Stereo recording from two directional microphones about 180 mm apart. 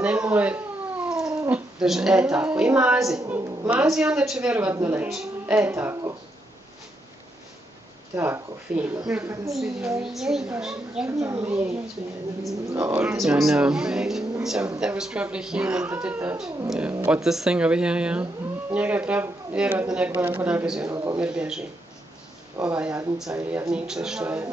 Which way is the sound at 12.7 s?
15° right (ahead or behind).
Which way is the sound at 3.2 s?
15° right (ahead or behind).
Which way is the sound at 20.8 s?
20° right (ahead or behind).